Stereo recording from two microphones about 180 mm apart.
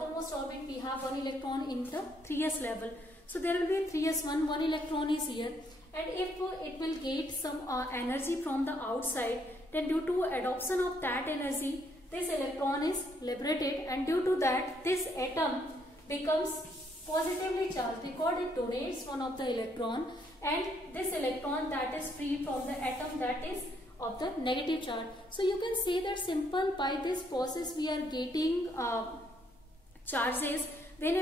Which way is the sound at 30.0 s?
10° left (ahead or behind).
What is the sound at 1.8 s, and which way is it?
A woman's voice, 15° left (ahead or behind).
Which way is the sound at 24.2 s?
25° left (ahead or behind).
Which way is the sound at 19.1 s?
25° left (ahead or behind).